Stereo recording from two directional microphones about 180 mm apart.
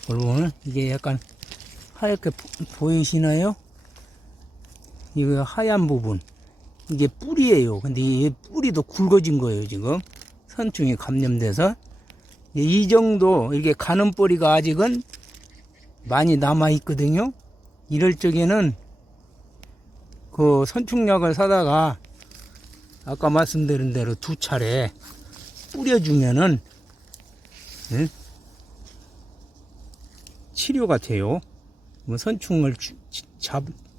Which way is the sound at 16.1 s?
15° left (ahead or behind).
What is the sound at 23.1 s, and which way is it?
Speech, centre (ahead or behind).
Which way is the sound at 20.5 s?
Centre (ahead or behind).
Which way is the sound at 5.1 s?
15° left (ahead or behind).